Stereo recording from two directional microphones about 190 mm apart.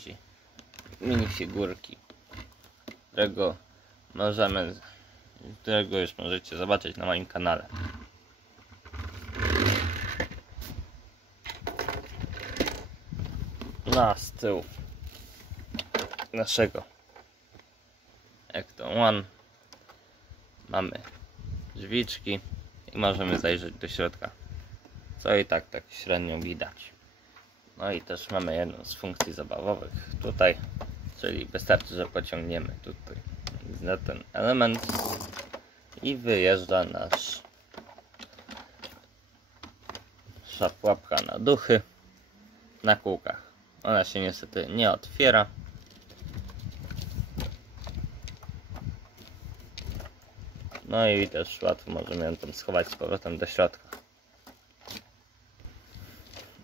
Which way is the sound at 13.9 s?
10° right (ahead or behind).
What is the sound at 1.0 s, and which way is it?
Speech, 5° right (ahead or behind).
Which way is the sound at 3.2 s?
10° right (ahead or behind).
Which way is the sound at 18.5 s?
5° right (ahead or behind).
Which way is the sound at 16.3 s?
Centre (ahead or behind).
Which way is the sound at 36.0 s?
15° right (ahead or behind).